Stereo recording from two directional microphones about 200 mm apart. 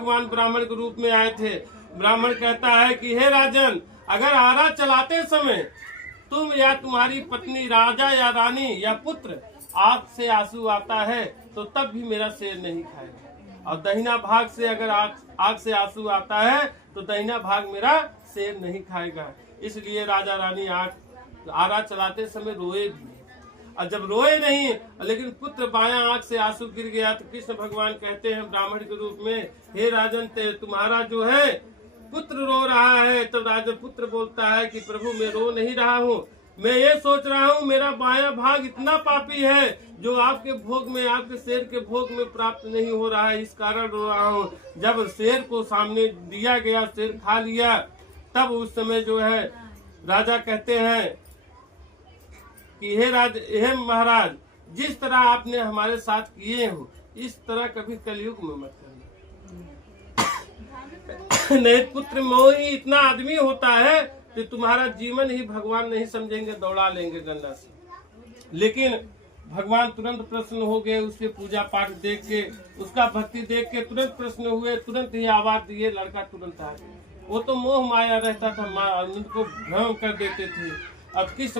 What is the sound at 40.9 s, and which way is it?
A man's voice, 20° right (ahead or behind).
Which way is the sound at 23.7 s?
15° right (ahead or behind).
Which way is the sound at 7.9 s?
25° right (ahead or behind).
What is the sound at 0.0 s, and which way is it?
A man's voice, 25° right (ahead or behind).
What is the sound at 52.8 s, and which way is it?
A man's voice, 15° right (ahead or behind).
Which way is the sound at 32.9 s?
20° right (ahead or behind).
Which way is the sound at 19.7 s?
20° right (ahead or behind).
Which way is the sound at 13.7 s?
15° right (ahead or behind).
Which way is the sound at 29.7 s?
20° right (ahead or behind).